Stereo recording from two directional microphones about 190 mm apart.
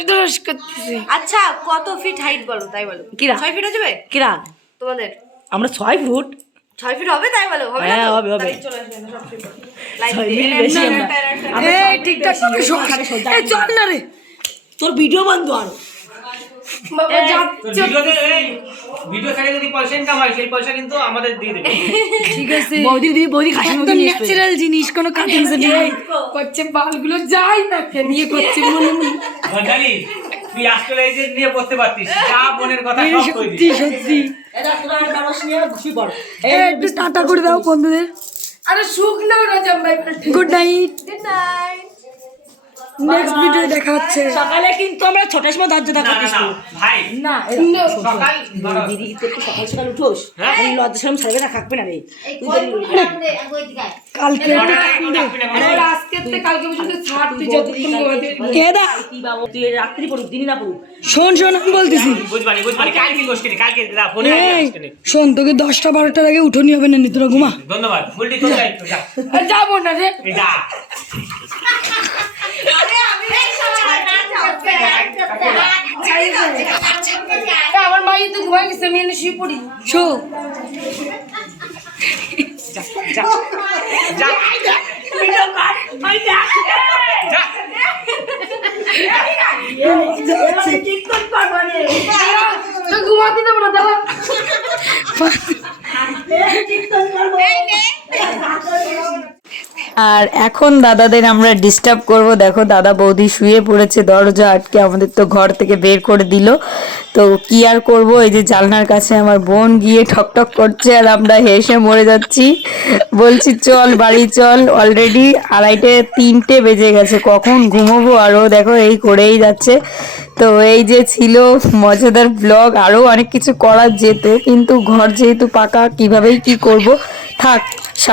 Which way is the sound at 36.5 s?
Centre (ahead or behind).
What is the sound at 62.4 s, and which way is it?
A woman's voice, 20° left (ahead or behind).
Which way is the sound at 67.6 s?
15° left (ahead or behind).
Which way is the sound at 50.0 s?
50° left (ahead or behind).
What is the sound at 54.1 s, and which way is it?
A man's voice, 25° left (ahead or behind).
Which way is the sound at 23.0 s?
10° left (ahead or behind).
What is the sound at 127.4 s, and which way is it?
Speech, 25° left (ahead or behind).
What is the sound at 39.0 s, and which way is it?
Speech, 55° right (ahead or behind).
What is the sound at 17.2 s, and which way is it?
A woman's voice, 10° left (ahead or behind).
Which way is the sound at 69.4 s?
30° left (ahead or behind).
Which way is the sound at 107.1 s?
25° left (ahead or behind).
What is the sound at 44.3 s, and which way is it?
A woman's voice, 30° left (ahead or behind).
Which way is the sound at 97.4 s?
55° left (ahead or behind).